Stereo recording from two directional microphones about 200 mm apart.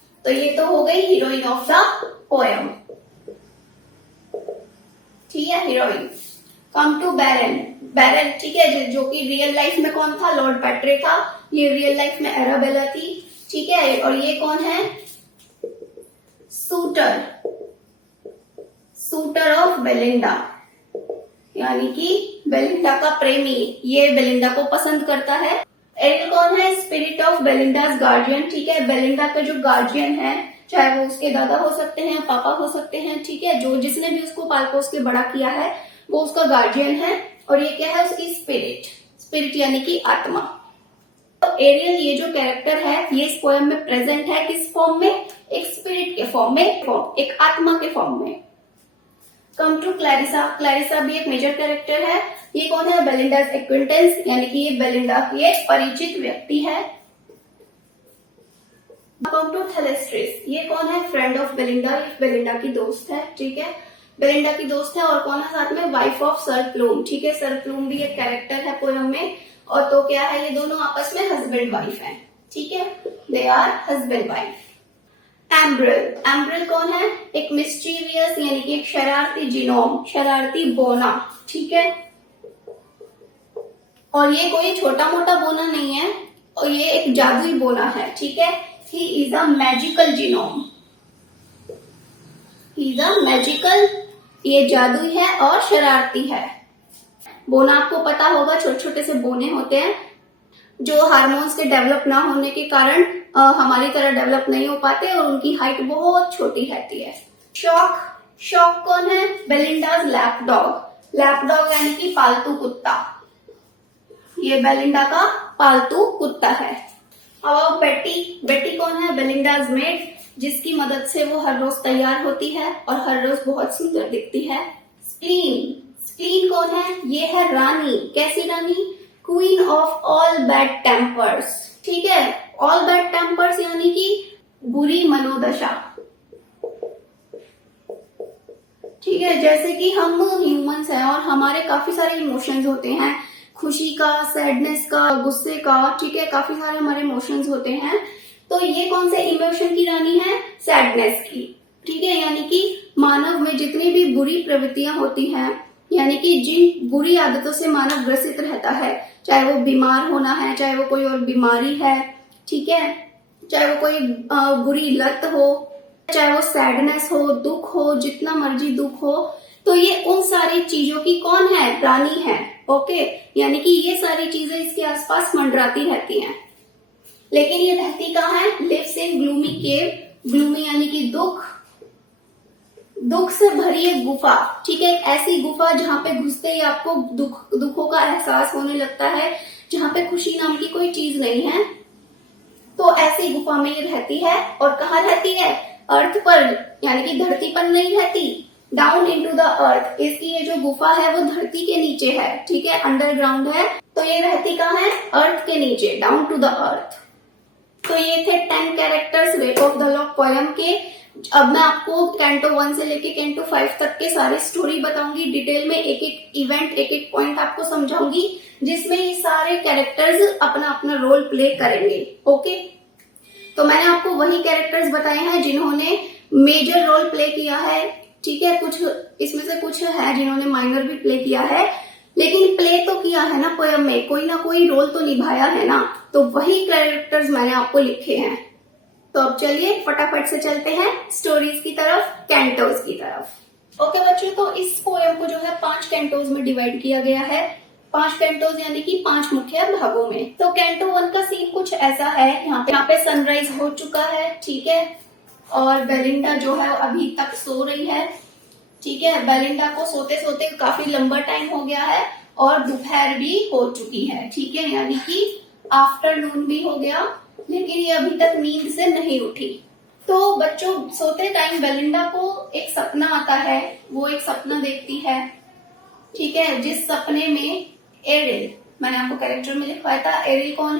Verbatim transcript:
तो ये तो हो गई हीरोइन ऑफ द पोएम, ठीक है, हीरोइन। कम टू बैरन, बैरन ठीक है, जो कि रियल लाइफ में कौन था, लॉर्ड पेट्रे था, ये रियल लाइफ में एराबेला थी, ठीक है, और ये कौन है, सूटर, सूटर ऑफ बेलिंडा, यानी कि बेलिंडा का प्रेमी, ये बेलिंडा को पसंद करता है। एरिल कौन है, स्पिरिट ऑफ बेलिंडाज गार्जियन, ठीक है, बेलिंडा का जो गार्जियन है, चाहे वो उसके दादा हो सकते हैं, पापा हो सकते हैं, ठीक है, जो जिसने भी उसको पाल पोस के बड़ा किया है वो उसका गार्जियन है, और ये क्या है, उसकी स्पिरिट, स्पिरिट यानी कि आत्मा। तो एरियल ये जो कैरेक्टर है ये इस पोएम में प्रेजेंट है किस फॉर्म में, एक स्पिरिट के फॉर्म में, फॉर्म एक आत्मा के फॉर्म में। कम टू क्लैरिसा, क्लैरिसा भी एक मेजर कैरेक्टर है, ये कौन है, बेलिंडाज एक्विंटेंस, यानी कि ये बेलिंडा की एक परिचित व्यक्ति है। कम टू थेलेस्ट्रिस, ये कौन है, फ्रेंड ऑफ बेलिंडा, बेलिंडा की दोस्त है, ठीक है, बेलिंडा की दोस्त है, और कौन है साथ में, वाइफ ऑफ सर प्लूम, ठीक है, सर प्लूम भी एक कैरेक्टर है पोएम में, और तो क्या है, ये दोनों आपस में हस्बैंड वाइफ हैं, ठीक है, दे आर हस्बैंड वाइफ। एम्ब्रिल, एम्ब्रिल कौन है, एक मिस्चीवियस यानी कि एक शरारती जिनोम, शरारती बोना, ठीक है, और ये कोई छोटा मोटा बोना नहीं है, और ये एक जादुई बोना है, ठीक है, he is a magical genome, he is a magical, ये जादुई है और शरारती है। बोना आपको पता होगा, छोटे छोटे से बोने होते हैं जो हार्मोन्स के डेवलप ना होने के कारण आ, हमारी तरह डेवलप नहीं हो पाते, और उनकी हाइट बहुत छोटी रहती है। शॉक, शॉक कौन है, Belinda's lap dog, lap dog यानी कि पालतू कुत्ता, ये बेलिंडा का पालतू कुत्ता है। अब बेटी, बेटी कौन है, बेलिंडाज मेड, जिसकी मदद से वो हर रोज तैयार होती है और हर रोज बहुत सुंदर दिखती है। स्प्लीन, स्प्लीन कौन है, ये है रानी, कैसी रानी, queen of all bad tempers, ठीक है, ऑल बैड टेम्पर्स यानी कि बुरी मनोदशा, ठीक है, जैसे कि हम ह्यूमंस हैं और हमारे काफी सारे इमोशंस होते हैं, खुशी का, सैडनेस का, गुस्से का, ठीक है, काफी सारे हमारे इमोशंस होते हैं, तो ये कौन से इमोशन की रानी है, सैडनेस की, ठीक है, यानी कि मानव में जितनी भी बुरी प्रवृत्तियां होती हैं, यानी कि जिन बुरी आदतों से मानव ग्रसित रहता है, चाहे वो बीमार होना है, चाहे वो कोई और बीमारी है, ठीक है, चाहे वो कोई बुरी लत हो, चाहे वो सैडनेस हो, दुख हो, जितना मर्जी दुख हो, तो ये उन सारी चीजों की कौन है, रानी है, ओके, यानी कि ये सारी चीजें इसके आसपास मंडराती रहती हैं, लेकिन ये रहती कहाँ है, lives in gloomy cave, gloomy यानी कि दुख, दुख से भरी एक गुफा, ठीक है, ऐसी गुफा जहां पे घुसते ही आपको दुख दुखों का एहसास होने लगता है, जहां पे खुशी नाम की कोई चीज नहीं है, तो ऐसी गुफा में ये रहती है। और कहाँ रहती है, अर्थ पर, यानी कि धरती पर नहीं रहती, डाउन इनटू द अर्थ, इसकी ये जो गुफा है वो धरती के नीचे है, ठीक है, अंडरग्राउंड है, तो ये रहती कहाँ है, अर्थ के नीचे, डाउन टू द अर्थ। तो ये थे ten characters rape of the lock poem के। अब मैं आपको कैंटो वन से लेके कैंटो फाइव तक के सारे स्टोरी बताऊंगी डिटेल में, एक एक इवेंट, एक एक पॉइंट आपको समझाऊंगी, जिसमें ये सारे कैरेक्टर्स अपना अपना रोल प्ले करेंगे, ओके। तो मैंने आपको वही कैरेक्टर्स बताए हैं जिन्होंने मेजर रोल प्ले किया है, ठीक है, कुछ इसमें से कुछ है जिन्होंने माइनर भी प्ले किया है, लेकिन प्ले तो किया है ना पोएम में, कोई ना कोई रोल तो निभाया है ना, तो वही कैरेक्टर्स मैंने आपको लिखे हैं। तो अब चलिए फटाफट से चलते हैं स्टोरीज की तरफ, कैंटोज की तरफ। ओके बच्चों, तो इस पोएम को जो है पांच कैंटोज में डिवाइड किया गया है, पांच कैंटोज यानी कि पांच मुख्य भागों में। तो कैंटो वन का सीन कुछ ऐसा है, यहाँ पे यहाँ पे सनराइज हो चुका है, ठीक है, और बेलिंडा जो है अभी तक सो रही है, ठीक है, बेलिंडा को सोते सोते काफी लंबा टाइम हो गया है और दोपहर भी हो चुकी है, ठीक है, यानी कि आफ्टरनून भी हो गया, लेकिन ये अभी तक नींद से नहीं उठी। तो बच्चों, सोते टाइम बेलिंडा को एक सपना आता है, वो एक सपना देखती है, ठीक है, जिस सपने में एरिल, मैंने आपको कैरेक्टर में लिखवाया था, एरिल कौन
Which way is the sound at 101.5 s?
15° left (ahead or behind).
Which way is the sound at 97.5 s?
25° left (ahead or behind).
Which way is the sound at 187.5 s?
20° left (ahead or behind).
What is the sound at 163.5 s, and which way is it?
A woman's voice, 20° left (ahead or behind).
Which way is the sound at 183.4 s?
15° left (ahead or behind).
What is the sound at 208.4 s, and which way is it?
A child's voice, 20° left (ahead or behind).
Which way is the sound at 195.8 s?
25° left (ahead or behind).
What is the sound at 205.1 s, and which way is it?
A child's voice, 20° left (ahead or behind).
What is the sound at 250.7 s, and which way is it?
A woman's voice, 30° left (ahead or behind).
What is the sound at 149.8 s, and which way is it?
A woman's voice, 25° left (ahead or behind).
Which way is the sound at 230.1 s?
20° left (ahead or behind).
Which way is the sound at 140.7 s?
20° left (ahead or behind).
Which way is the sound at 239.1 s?
15° left (ahead or behind).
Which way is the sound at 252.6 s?
30° left (ahead or behind).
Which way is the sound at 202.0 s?
20° left (ahead or behind).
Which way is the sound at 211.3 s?
20° left (ahead or behind).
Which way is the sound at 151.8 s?
30° left (ahead or behind).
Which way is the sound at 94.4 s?
25° left (ahead or behind).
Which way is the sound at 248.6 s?
30° left (ahead or behind).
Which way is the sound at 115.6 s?
20° left (ahead or behind).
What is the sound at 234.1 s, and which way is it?
A woman's voice, 15° left (ahead or behind).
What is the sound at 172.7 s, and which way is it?
A woman's voice, 25° left (ahead or behind).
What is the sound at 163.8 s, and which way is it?
A woman's voice, 15° left (ahead or behind).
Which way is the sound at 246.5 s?
25° left (ahead or behind).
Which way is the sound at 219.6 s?
20° left (ahead or behind).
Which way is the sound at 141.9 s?
15° left (ahead or behind).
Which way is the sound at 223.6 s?
20° left (ahead or behind).